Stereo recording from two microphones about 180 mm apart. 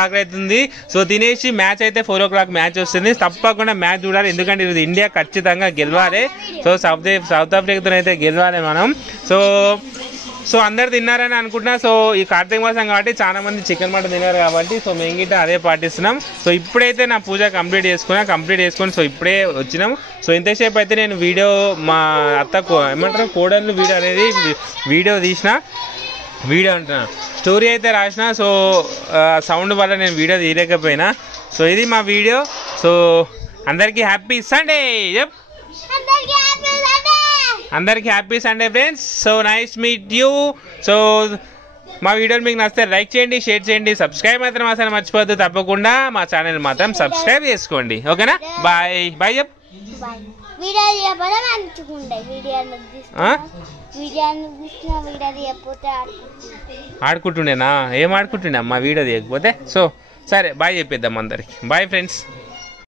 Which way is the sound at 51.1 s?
5° right (ahead or behind).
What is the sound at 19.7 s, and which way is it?
Speech, 10° left (ahead or behind).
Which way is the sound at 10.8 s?
5° right (ahead or behind).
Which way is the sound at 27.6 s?
Centre (ahead or behind).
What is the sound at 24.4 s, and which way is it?
A man's voice, 10° right (ahead or behind).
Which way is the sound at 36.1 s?
35° right (ahead or behind).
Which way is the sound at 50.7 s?
30° right (ahead or behind).